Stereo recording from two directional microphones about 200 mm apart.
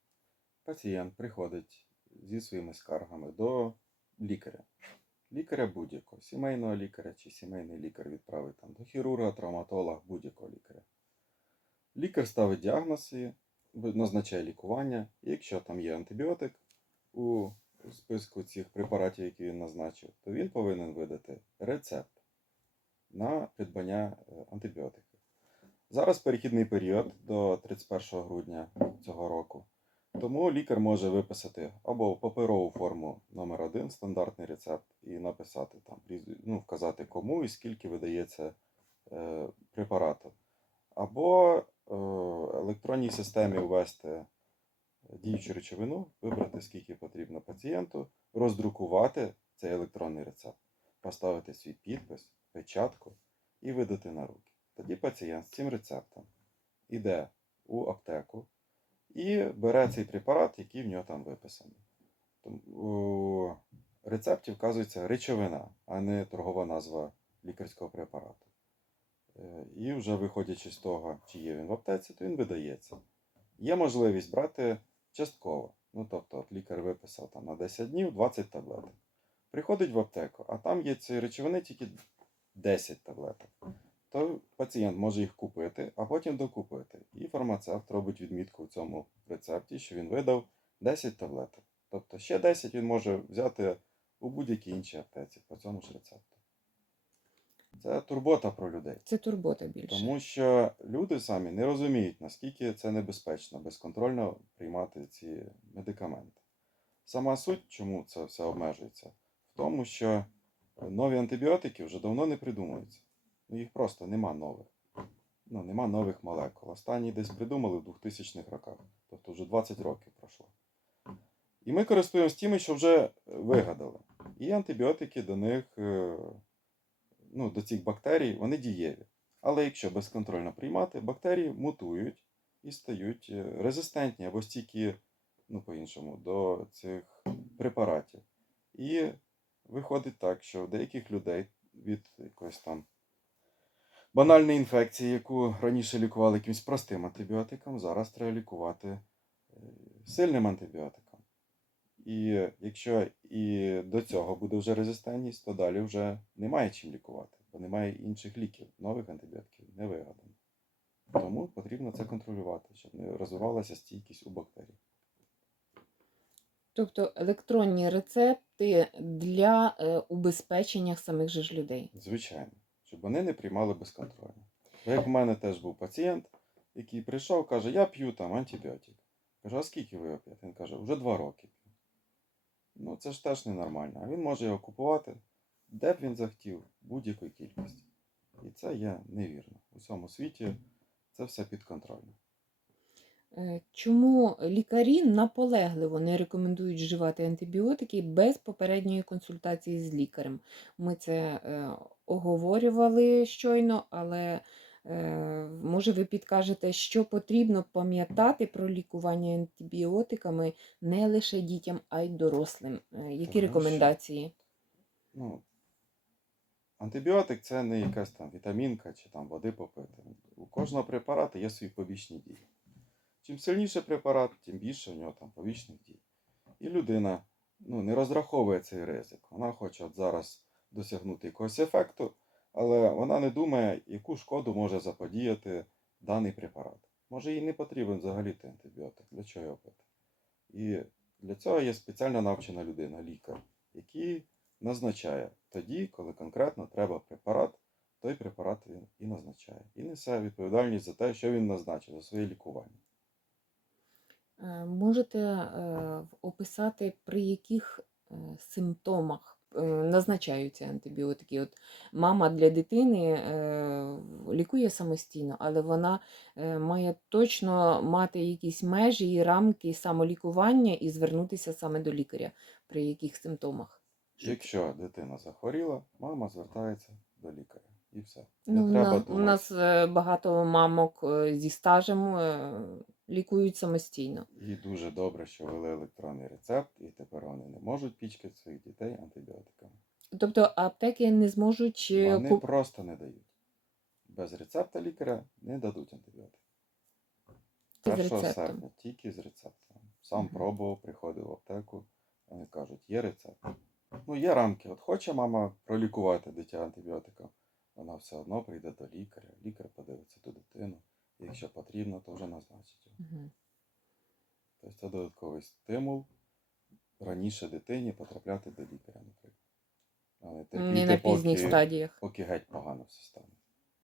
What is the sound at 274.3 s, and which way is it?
Speech, centre (ahead or behind).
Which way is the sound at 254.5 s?
25° right (ahead or behind).